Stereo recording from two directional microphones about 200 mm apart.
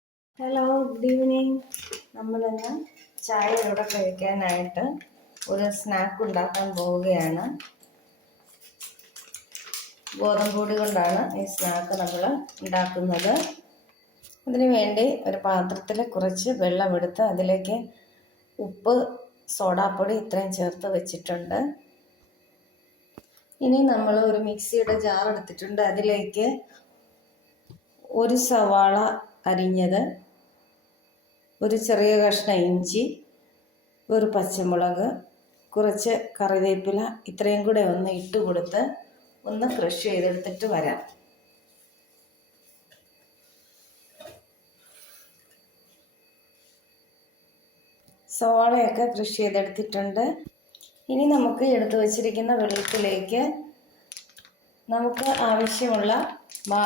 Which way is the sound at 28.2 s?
35° left (ahead or behind).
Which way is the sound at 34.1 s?
30° left (ahead or behind).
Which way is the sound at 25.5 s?
45° left (ahead or behind).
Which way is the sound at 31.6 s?
30° left (ahead or behind).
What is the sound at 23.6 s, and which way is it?
Speech, 40° left (ahead or behind).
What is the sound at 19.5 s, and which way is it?
A woman's voice, 20° left (ahead or behind).